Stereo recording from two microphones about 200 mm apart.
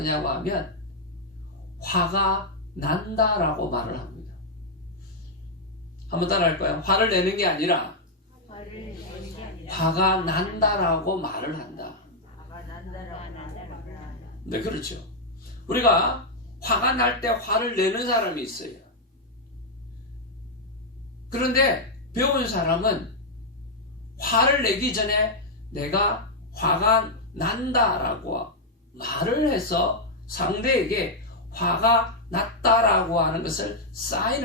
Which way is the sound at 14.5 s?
45° left (ahead or behind).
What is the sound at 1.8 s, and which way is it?
Speech, 50° left (ahead or behind).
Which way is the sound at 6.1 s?
50° left (ahead or behind).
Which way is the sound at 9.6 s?
50° left (ahead or behind).